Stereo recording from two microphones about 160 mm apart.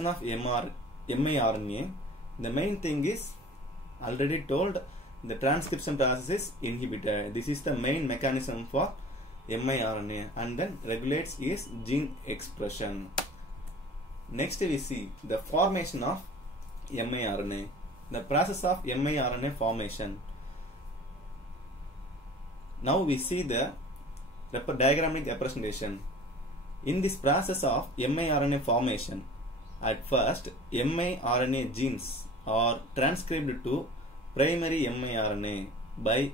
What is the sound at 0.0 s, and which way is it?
Speech, 40° left (ahead or behind).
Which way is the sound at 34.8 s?
40° left (ahead or behind).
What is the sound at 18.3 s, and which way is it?
Speech, 45° left (ahead or behind).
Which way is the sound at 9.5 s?
45° left (ahead or behind).